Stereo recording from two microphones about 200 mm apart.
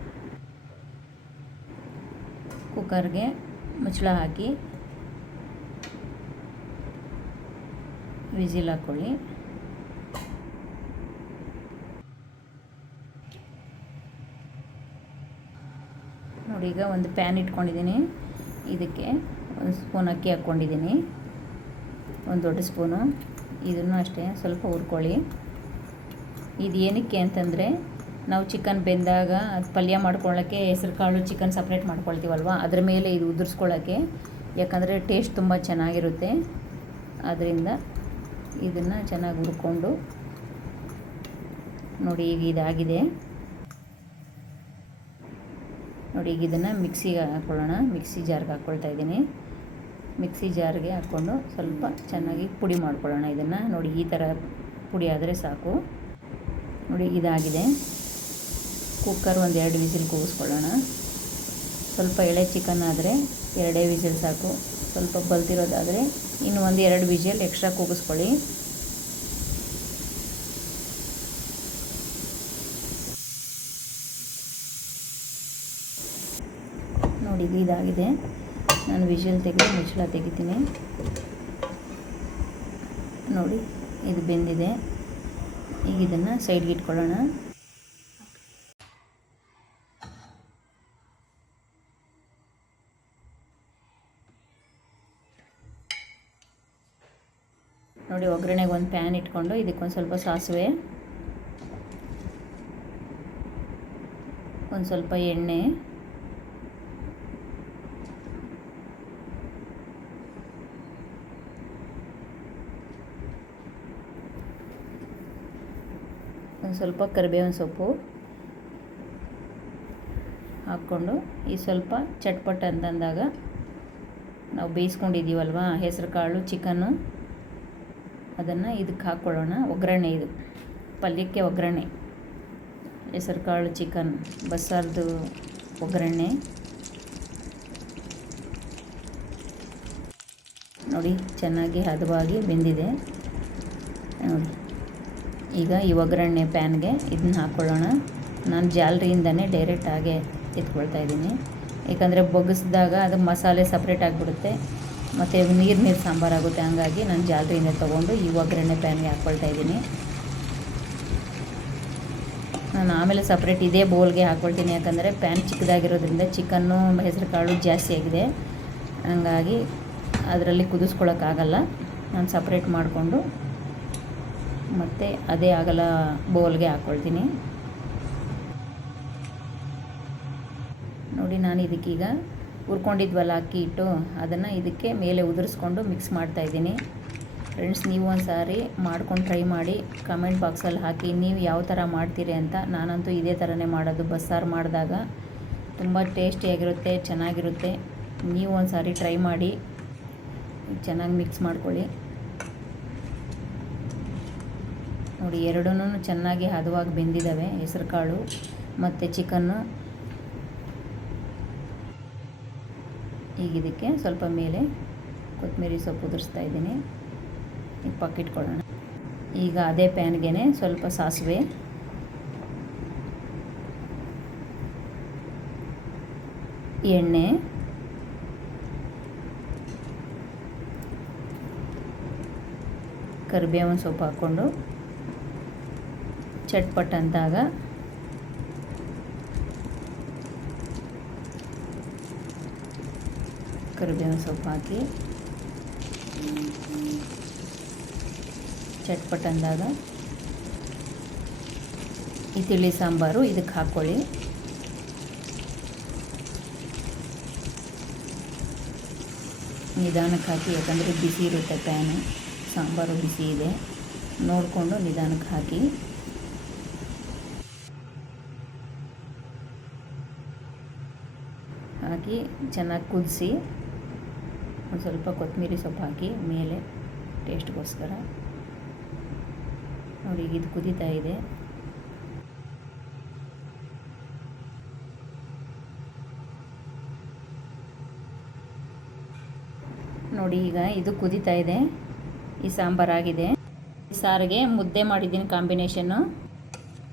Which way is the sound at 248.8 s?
Centre (ahead or behind).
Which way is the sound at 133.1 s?
15° right (ahead or behind).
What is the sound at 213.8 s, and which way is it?
A woman's voice, 20° right (ahead or behind).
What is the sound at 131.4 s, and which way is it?
A woman's voice, 20° right (ahead or behind).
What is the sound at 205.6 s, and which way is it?
A woman's voice, 15° right (ahead or behind).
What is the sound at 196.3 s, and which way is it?
Speech, 20° right (ahead or behind).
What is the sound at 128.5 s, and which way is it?
A woman's voice, 20° right (ahead or behind).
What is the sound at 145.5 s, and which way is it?
A woman's voice, 15° right (ahead or behind).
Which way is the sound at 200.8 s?
20° right (ahead or behind).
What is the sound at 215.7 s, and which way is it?
A woman's voice, 20° right (ahead or behind).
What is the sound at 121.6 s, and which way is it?
A woman's voice, 25° right (ahead or behind).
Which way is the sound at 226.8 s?
20° right (ahead or behind).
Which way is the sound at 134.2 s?
Centre (ahead or behind).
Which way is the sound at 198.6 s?
20° right (ahead or behind).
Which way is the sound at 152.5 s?
20° right (ahead or behind).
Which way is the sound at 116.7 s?
25° right (ahead or behind).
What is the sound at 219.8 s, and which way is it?
A woman's voice, 20° right (ahead or behind).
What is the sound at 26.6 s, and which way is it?
A woman's voice, 25° right (ahead or behind).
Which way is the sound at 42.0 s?
25° right (ahead or behind).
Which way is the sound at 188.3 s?
20° right (ahead or behind).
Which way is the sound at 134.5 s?
20° right (ahead or behind).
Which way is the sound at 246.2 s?
Centre (ahead or behind).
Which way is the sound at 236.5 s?
20° right (ahead or behind).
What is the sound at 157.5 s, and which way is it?
A woman's voice, centre (ahead or behind).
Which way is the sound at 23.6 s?
20° right (ahead or behind).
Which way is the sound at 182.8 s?
15° right (ahead or behind).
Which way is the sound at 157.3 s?
15° right (ahead or behind).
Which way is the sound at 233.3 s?
25° right (ahead or behind).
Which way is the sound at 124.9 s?
20° right (ahead or behind).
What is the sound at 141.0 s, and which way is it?
A woman's voice, 15° right (ahead or behind).